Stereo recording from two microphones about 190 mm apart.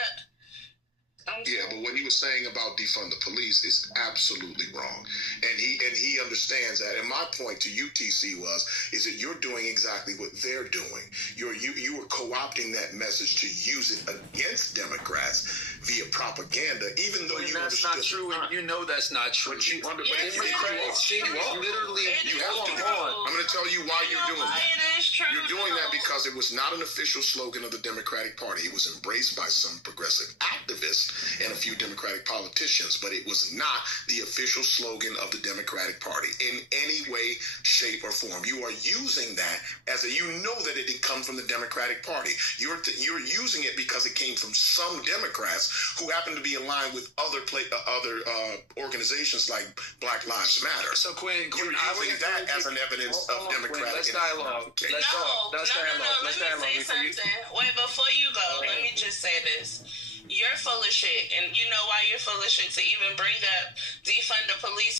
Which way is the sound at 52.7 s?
15° left (ahead or behind).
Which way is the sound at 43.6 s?
15° left (ahead or behind).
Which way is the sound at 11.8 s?
5° left (ahead or behind).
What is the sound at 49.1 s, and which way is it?
Speech, centre (ahead or behind).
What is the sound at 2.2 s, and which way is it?
A man's voice, 65° left (ahead or behind).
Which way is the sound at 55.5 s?
Centre (ahead or behind).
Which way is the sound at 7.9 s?
5° left (ahead or behind).